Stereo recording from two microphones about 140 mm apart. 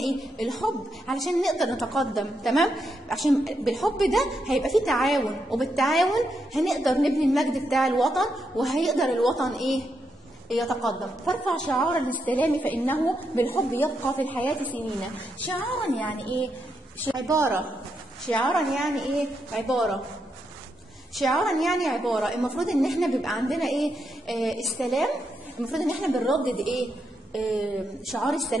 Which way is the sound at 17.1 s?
20° right (ahead or behind).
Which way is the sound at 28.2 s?
Centre (ahead or behind).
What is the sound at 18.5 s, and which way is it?
A woman's voice, centre (ahead or behind).